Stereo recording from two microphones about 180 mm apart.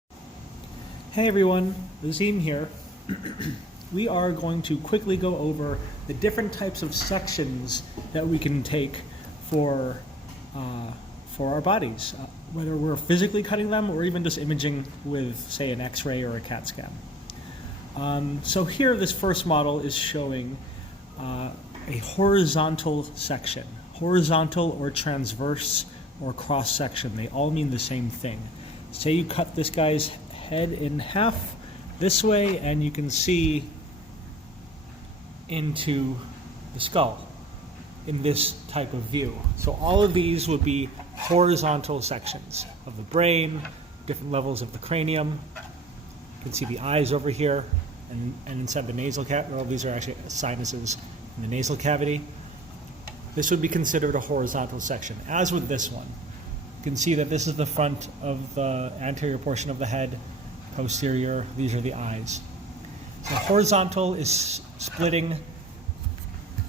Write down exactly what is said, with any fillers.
Hey everyone, Azim here. We are going to quickly go over the different types of sections that we can take for, uh, for our bodies, uh, whether we're physically cutting them or even just imaging with, say, an X-ray or a CAT scan. Um, so here, this first model is showing uh, a horizontal section. Horizontal or transverse or cross-section, they all mean the same thing. Say you cut this guy's head in half this way, and you can see into the skull in this type of view. So all of these would be horizontal sections of the brain, different levels of the cranium. You can see the eyes over here, and, and inside the nasal cavity. Well, these are actually sinuses in the nasal cavity. This would be considered a horizontal section, as with this one. You can see that this is the front of the anterior portion of the head, posterior, these are the eyes. So horizontal is splitting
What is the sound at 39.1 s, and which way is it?
Speech, 15° right (ahead or behind).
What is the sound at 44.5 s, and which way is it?
Speech, 35° right (ahead or behind).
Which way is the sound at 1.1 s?
25° left (ahead or behind).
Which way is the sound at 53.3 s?
45° right (ahead or behind).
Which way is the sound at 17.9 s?
25° left (ahead or behind).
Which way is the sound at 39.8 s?
30° right (ahead or behind).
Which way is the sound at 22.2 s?
30° left (ahead or behind).